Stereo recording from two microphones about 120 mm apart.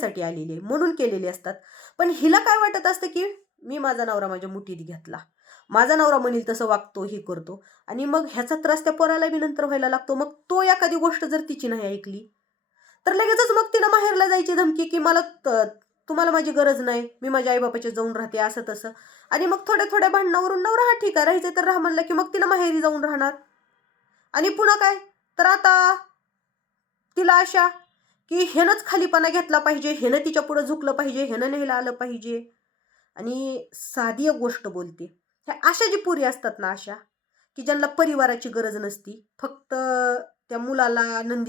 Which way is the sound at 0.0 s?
45° right (ahead or behind).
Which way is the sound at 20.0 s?
45° right (ahead or behind).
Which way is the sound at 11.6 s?
45° right (ahead or behind).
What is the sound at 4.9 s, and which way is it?
A woman's voice, 45° right (ahead or behind).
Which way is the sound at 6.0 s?
25° right (ahead or behind).